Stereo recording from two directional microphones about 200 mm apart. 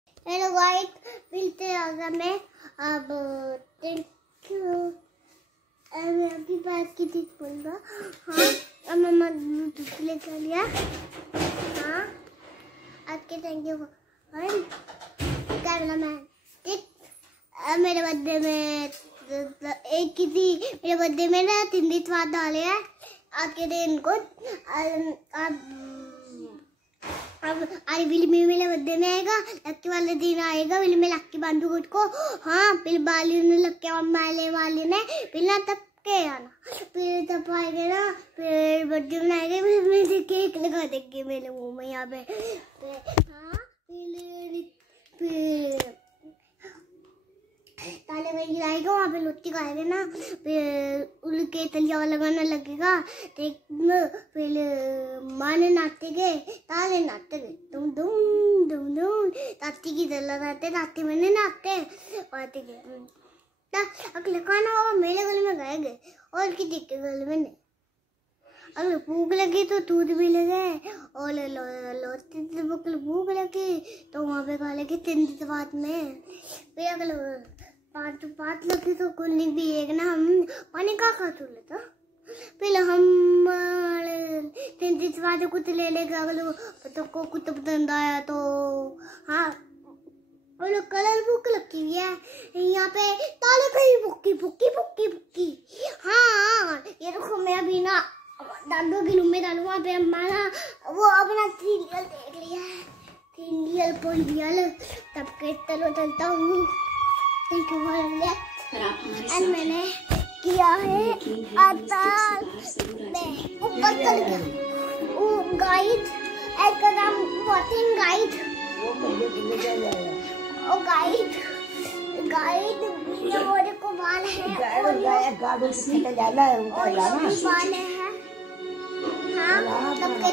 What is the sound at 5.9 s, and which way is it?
A child's voice, 20° right (ahead or behind).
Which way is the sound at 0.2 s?
Centre (ahead or behind).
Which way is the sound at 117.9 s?
Centre (ahead or behind).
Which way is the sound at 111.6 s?
5° left (ahead or behind).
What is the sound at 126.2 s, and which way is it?
A child's voice, 10° right (ahead or behind).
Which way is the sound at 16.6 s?
5° right (ahead or behind).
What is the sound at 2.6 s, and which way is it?
Babbling, 20° right (ahead or behind).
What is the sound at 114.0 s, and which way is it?
A child's voice, 15° right (ahead or behind).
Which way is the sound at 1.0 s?
10° left (ahead or behind).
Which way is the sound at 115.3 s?
Centre (ahead or behind).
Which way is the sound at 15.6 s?
15° right (ahead or behind).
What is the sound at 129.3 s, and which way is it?
Music, 10° right (ahead or behind).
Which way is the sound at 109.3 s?
5° left (ahead or behind).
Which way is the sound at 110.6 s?
Centre (ahead or behind).